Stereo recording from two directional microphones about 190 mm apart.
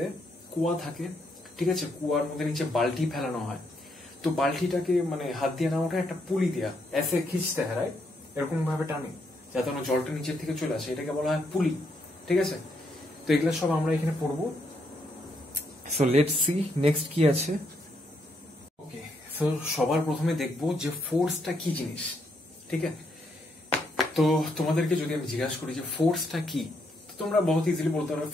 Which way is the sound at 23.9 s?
Centre (ahead or behind).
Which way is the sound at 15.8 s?
35° right (ahead or behind).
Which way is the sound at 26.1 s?
Centre (ahead or behind).